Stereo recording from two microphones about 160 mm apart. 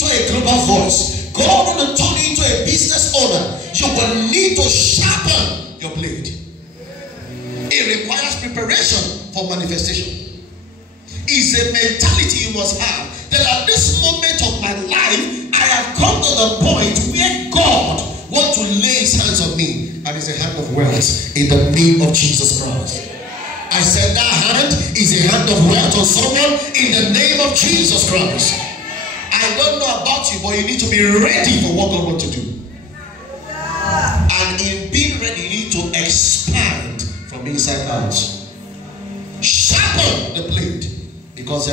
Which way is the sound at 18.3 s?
50° right (ahead or behind).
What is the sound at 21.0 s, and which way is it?
A man's voice, 55° right (ahead or behind).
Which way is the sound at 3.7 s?
50° right (ahead or behind).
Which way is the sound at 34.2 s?
45° right (ahead or behind).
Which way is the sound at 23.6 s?
60° right (ahead or behind).